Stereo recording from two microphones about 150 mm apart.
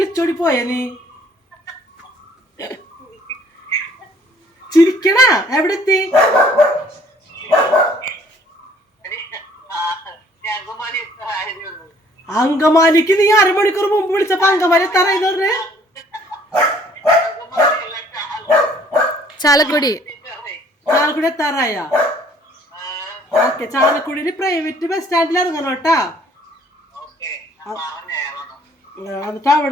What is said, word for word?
ചൊടിപ്പോയനി ചിരിക്കണ എവിടെത്തി അങ്കമാലിക്ക് നീ അരമണിക്കൂർ മുമ്പ് വിളിച്ചപ്പോ അങ്കമാലി എത്താറായി പറഞ്ഞേ Chalakudy Chalakudy എത്താറായ okay ചാലക്കുടിയില് private bus സ്റ്റാൻഡിൽ ഇറങ്ങണം കേട്ടാ എന്നിട്ട് അവിടെ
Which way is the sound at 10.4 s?
20° left (ahead or behind).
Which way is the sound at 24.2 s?
20° left (ahead or behind).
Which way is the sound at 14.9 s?
20° left (ahead or behind).